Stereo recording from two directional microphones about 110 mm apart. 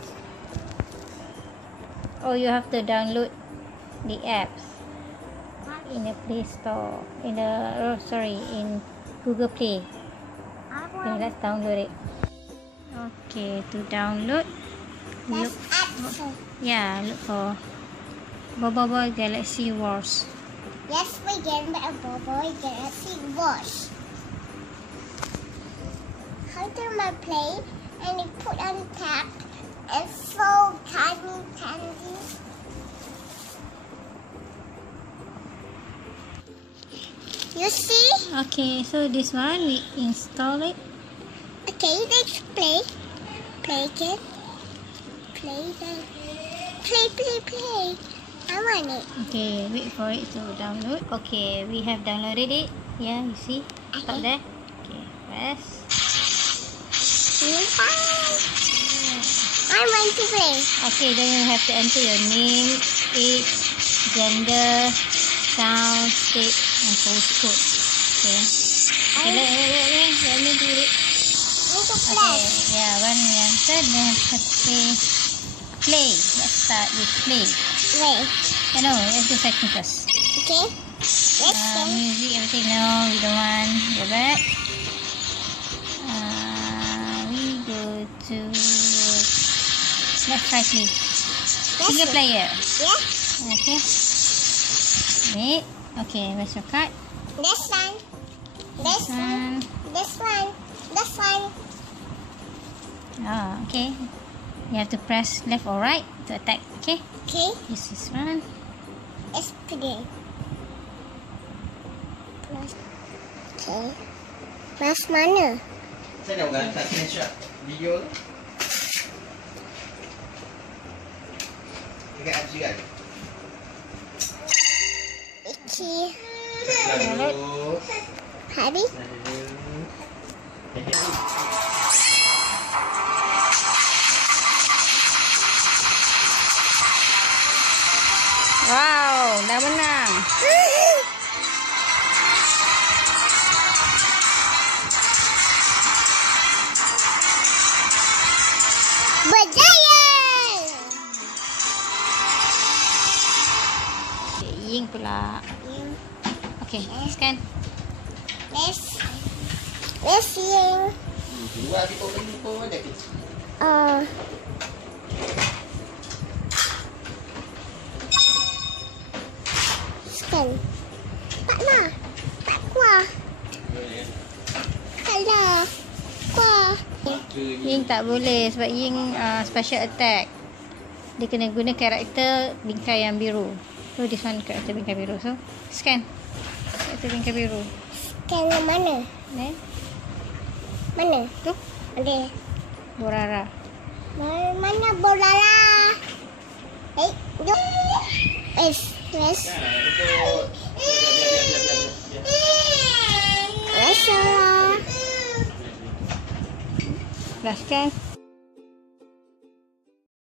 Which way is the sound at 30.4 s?
Centre (ahead or behind).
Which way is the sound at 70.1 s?
45° right (ahead or behind).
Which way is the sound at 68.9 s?
20° right (ahead or behind).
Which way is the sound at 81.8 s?
60° right (ahead or behind).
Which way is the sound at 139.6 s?
50° right (ahead or behind).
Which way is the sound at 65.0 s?
55° right (ahead or behind).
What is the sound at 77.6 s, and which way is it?
Speech, 50° right (ahead or behind).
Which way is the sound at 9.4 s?
10° right (ahead or behind).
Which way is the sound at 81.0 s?
55° right (ahead or behind).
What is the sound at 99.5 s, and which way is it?
A child's voice, 60° right (ahead or behind).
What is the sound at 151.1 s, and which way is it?
Music, 50° right (ahead or behind).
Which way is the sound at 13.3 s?
15° right (ahead or behind).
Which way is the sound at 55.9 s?
65° right (ahead or behind).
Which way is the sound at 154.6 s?
10° left (ahead or behind).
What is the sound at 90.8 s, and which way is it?
Music, 50° right (ahead or behind).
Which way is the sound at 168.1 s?
50° right (ahead or behind).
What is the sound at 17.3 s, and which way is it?
Speech, 10° left (ahead or behind).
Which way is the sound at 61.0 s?
20° right (ahead or behind).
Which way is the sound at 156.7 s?
10° left (ahead or behind).